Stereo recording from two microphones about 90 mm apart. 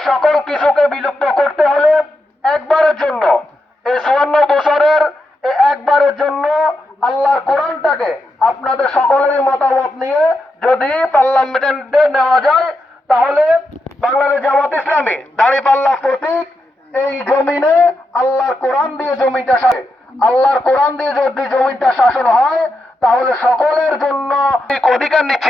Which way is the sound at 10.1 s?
5° left (ahead or behind).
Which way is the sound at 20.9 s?
5° right (ahead or behind).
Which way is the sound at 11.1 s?
25° left (ahead or behind).